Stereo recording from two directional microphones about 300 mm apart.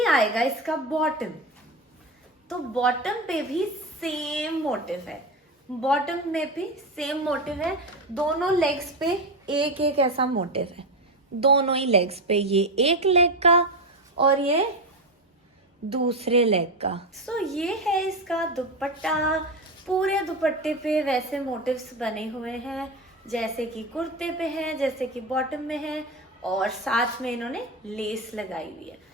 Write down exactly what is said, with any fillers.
आएगा इसका बॉटम, तो बॉटम पे भी सेम मोटिव है, बॉटम में भी सेम मोटिव है, दोनों लेग्स पे एक एक ऐसा मोटिव है, दोनों ही लेग्स पे, ये एक लेग का और ये दूसरे लेग का। सो so, ये है इसका दुपट्टा। पूरे दुपट्टे पे वैसे मोटिव्स बने हुए हैं जैसे कि कुर्ते पे है, जैसे कि बॉटम में है, और साथ में इन्होंने लेस लगाई हुई है।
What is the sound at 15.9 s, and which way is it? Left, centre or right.
A woman's voice, centre.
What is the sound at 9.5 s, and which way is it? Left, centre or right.
A woman's voice, centre.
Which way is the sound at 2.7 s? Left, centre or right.
Centre.